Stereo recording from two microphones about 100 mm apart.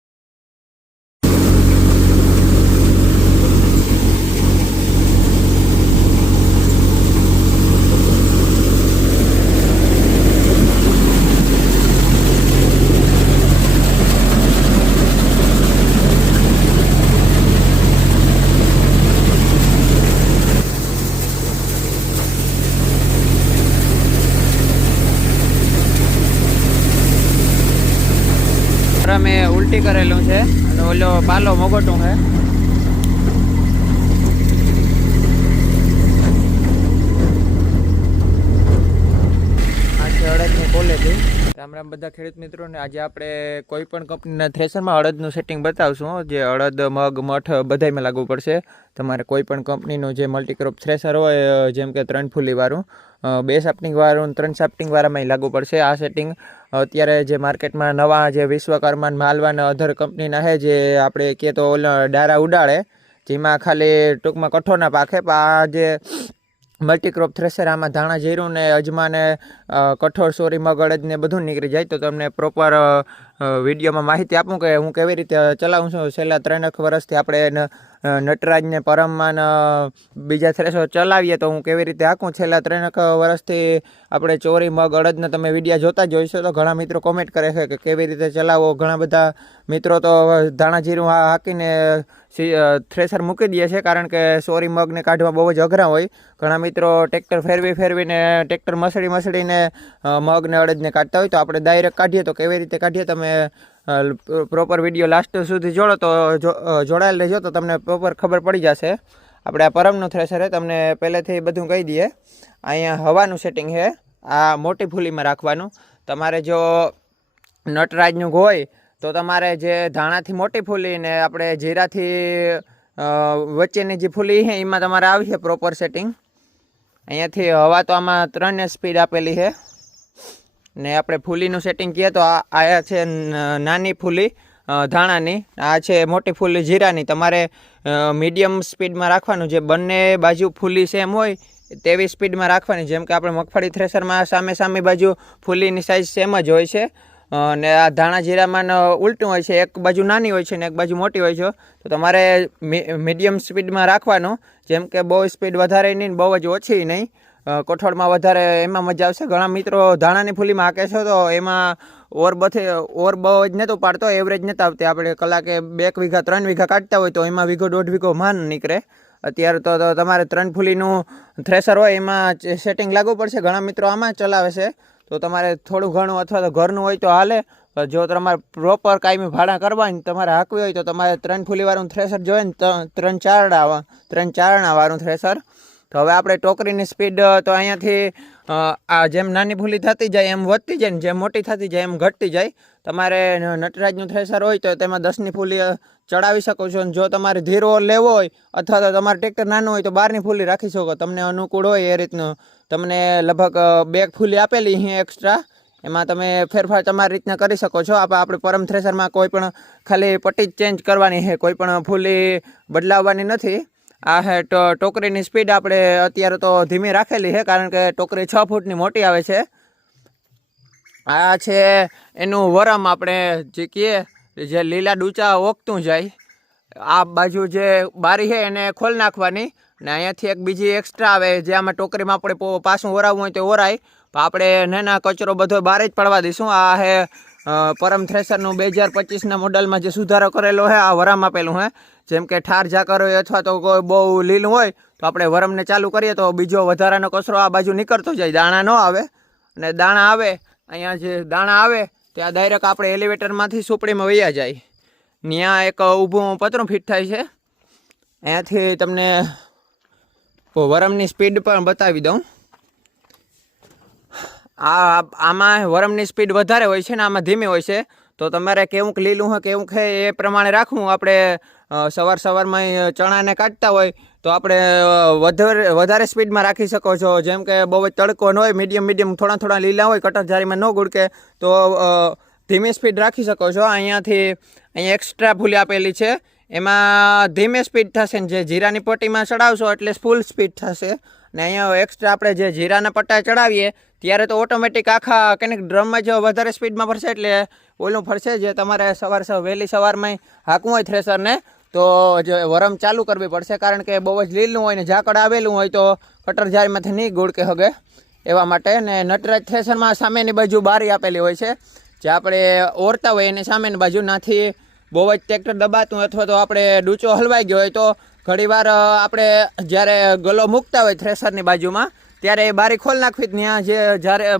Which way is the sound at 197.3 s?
45° right (ahead or behind).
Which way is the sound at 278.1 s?
35° right (ahead or behind).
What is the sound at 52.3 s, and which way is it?
Speech, 35° right (ahead or behind).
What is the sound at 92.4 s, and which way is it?
Speech, 15° right (ahead or behind).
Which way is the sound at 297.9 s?
45° right (ahead or behind).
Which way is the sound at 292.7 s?
5° right (ahead or behind).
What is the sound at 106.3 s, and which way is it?
Speech, 30° right (ahead or behind).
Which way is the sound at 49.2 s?
40° right (ahead or behind).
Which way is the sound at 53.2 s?
50° right (ahead or behind).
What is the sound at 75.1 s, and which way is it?
Speech, 55° right (ahead or behind).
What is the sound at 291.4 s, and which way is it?
Speech, 25° right (ahead or behind).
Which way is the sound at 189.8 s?
5° right (ahead or behind).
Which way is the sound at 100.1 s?
60° right (ahead or behind).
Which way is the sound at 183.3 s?
40° right (ahead or behind).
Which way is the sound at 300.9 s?
20° right (ahead or behind).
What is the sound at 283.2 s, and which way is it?
Speech, 55° right (ahead or behind).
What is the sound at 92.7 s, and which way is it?
Speech, 20° right (ahead or behind).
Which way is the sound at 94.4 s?
30° right (ahead or behind).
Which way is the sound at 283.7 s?
15° right (ahead or behind).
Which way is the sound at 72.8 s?
5° left (ahead or behind).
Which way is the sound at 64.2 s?
90° right.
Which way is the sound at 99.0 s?
35° right (ahead or behind).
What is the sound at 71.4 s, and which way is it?
Speech, 25° right (ahead or behind).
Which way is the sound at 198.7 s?
35° right (ahead or behind).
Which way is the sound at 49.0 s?
25° right (ahead or behind).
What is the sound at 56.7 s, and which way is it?
Speech, 30° right (ahead or behind).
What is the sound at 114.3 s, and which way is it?
Speech, centre (ahead or behind).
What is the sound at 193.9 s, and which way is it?
Speech, 65° right (ahead or behind).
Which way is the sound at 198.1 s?
60° right (ahead or behind).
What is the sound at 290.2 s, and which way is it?
Speech, 35° right (ahead or behind).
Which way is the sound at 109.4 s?
Centre (ahead or behind).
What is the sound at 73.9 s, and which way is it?
Speech, 25° left (ahead or behind).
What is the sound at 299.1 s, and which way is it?
Speech, 25° right (ahead or behind).